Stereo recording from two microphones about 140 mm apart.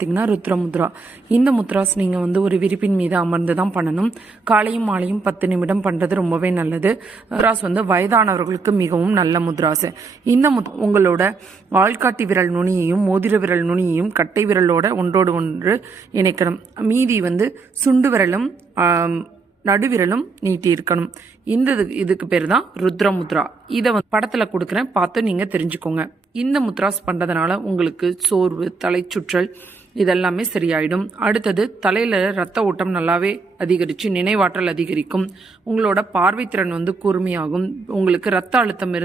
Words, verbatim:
பார்த்தீங்கன்னா ருத்ரமுத்ரா. இந்த முத்ராஸ் நீங்கள் வந்து ஒரு விரிப்பின் மீது அமர்ந்து தான் பண்ணணும். காலையும் மாலையும் பத்து நிமிடம் பண்ணுறது ரொம்பவே நல்லது. முத்ராஸ் வந்து வயதானவர்களுக்கு மிகவும் நல்ல முத்ராஸ். இந்த முத் உங்களோட ஆள்காட்டி விரல் நுனியையும் மோதிர விரல் நுனியையும் கட்டை விரலோட ஒன்றோடு ஒன்று இணைக்கணும். மீதி வந்து சுண்டு விரலும் நடுவிரலும் நீட்டி இருக்கணும். இந்த இதுக்கு பேர் தான் ருத்ரமுத்ரா. இதை வந்து படத்தில் கொடுக்குறேன், பார்த்து நீங்கள் தெரிஞ்சுக்கோங்க. இந்த முத்ராஸ் பண்ணுறதுனால உங்களுக்கு சோர்வு, தலை சுற்றல் இதெல்லாமே சரியாயிடும். அடுத்தது தலையில் ரத்த ஓட்டம் நல்லாவே அதிகரித்து நினைவாற்றல் அதிகரிக்கும். உங்களோட பார்வைத்திறன் வந்து கூர்மையாகும். உங்களுக்கு ரத்த அழுத்தம்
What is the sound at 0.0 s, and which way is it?
A woman's voice, 15° right (ahead or behind).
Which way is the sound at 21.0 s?
10° right (ahead or behind).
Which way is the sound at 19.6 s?
20° right (ahead or behind).